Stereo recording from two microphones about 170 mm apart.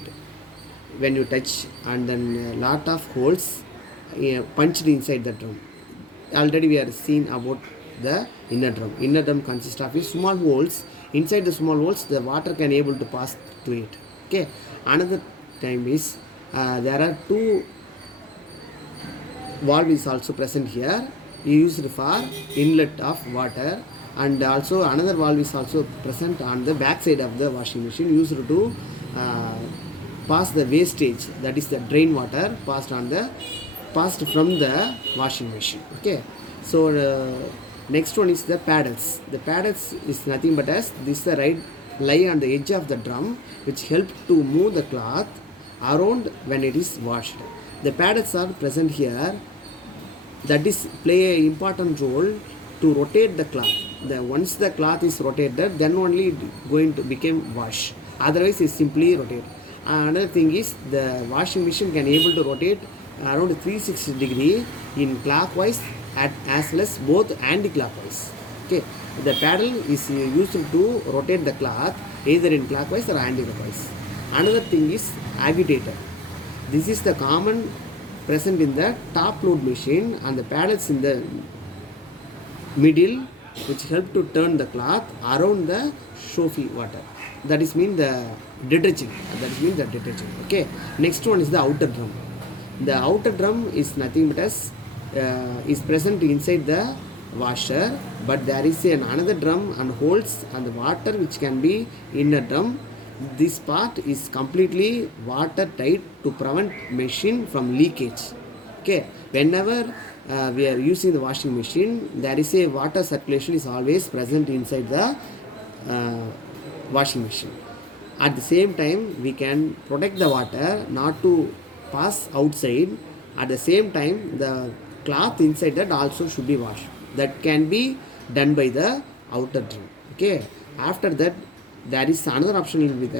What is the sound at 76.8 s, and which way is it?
Speech, 60° left (ahead or behind).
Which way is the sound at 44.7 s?
55° left (ahead or behind).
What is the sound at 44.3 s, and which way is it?
Music, 55° left (ahead or behind).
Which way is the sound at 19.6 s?
55° left (ahead or behind).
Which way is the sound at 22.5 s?
50° left (ahead or behind).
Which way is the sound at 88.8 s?
60° left (ahead or behind).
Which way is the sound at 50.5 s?
55° left (ahead or behind).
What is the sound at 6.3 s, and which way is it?
Speech, 50° left (ahead or behind).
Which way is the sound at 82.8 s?
55° left (ahead or behind).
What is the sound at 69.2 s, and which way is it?
Speech, 55° left (ahead or behind).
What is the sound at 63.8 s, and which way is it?
Speech, 55° left (ahead or behind).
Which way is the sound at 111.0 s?
55° left (ahead or behind).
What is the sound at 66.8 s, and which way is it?
Speech, 60° left (ahead or behind).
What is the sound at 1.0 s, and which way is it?
Speech, 55° left (ahead or behind).